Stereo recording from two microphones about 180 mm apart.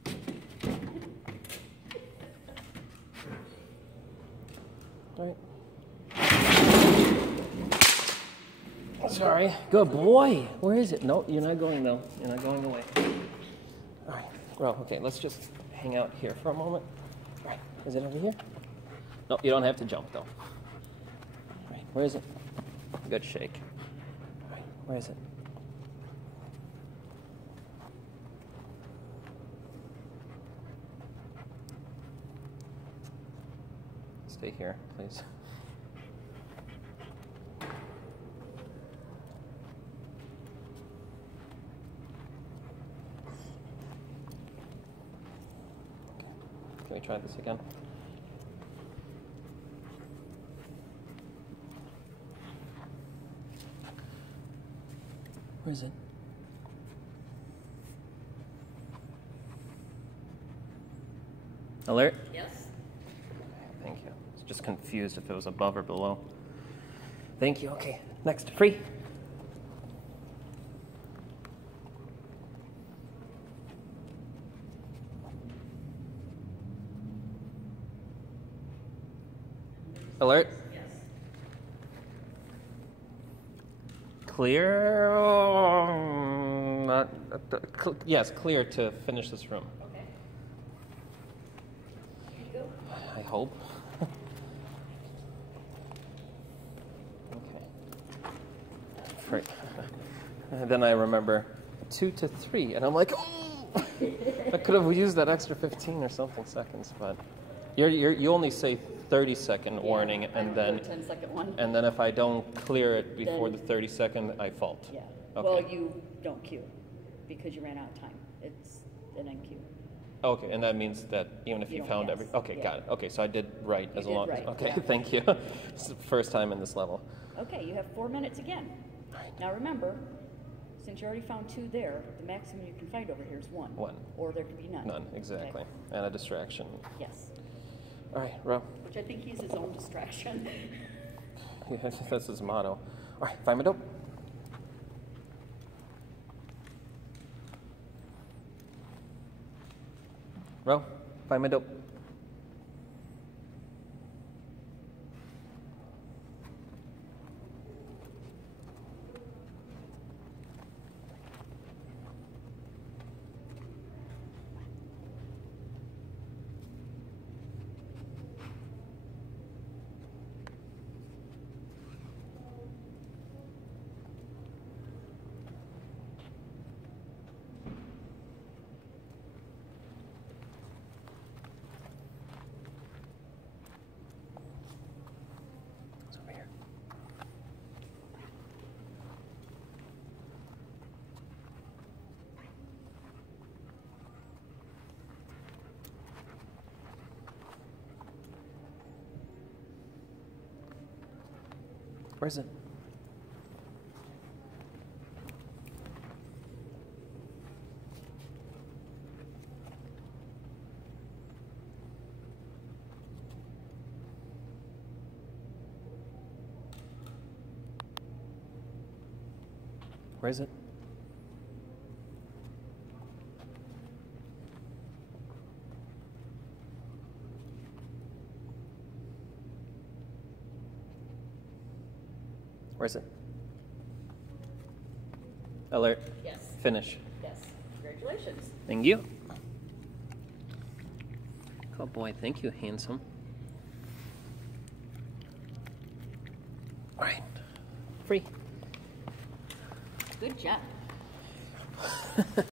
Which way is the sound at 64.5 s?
10° right (ahead or behind).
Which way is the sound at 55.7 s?
25° right (ahead or behind).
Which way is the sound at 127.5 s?
35° right (ahead or behind).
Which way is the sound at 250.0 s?
50° left (ahead or behind).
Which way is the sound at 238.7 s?
5° left (ahead or behind).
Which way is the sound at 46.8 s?
30° right (ahead or behind).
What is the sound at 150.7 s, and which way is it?
A man's voice, 30° right (ahead or behind).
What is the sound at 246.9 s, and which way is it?
Whispering, 15° right (ahead or behind).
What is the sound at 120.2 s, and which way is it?
A man's voice, 35° right (ahead or behind).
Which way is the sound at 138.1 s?
25° right (ahead or behind).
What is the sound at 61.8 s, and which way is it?
Speech, 15° right (ahead or behind).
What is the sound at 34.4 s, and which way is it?
Speech, 20° right (ahead or behind).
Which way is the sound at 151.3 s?
15° right (ahead or behind).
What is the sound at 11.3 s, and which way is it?
Speech, 35° right (ahead or behind).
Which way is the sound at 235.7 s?
20° right (ahead or behind).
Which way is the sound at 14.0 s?
25° right (ahead or behind).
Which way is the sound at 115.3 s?
40° right (ahead or behind).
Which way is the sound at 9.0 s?
35° right (ahead or behind).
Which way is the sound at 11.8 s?
50° right (ahead or behind).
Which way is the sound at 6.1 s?
5° right (ahead or behind).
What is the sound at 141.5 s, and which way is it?
A man's voice, 30° right (ahead or behind).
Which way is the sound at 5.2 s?
30° right (ahead or behind).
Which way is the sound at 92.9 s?
25° right (ahead or behind).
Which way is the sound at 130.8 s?
40° right (ahead or behind).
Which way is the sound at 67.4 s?
15° right (ahead or behind).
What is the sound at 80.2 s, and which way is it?
Speech, 20° right (ahead or behind).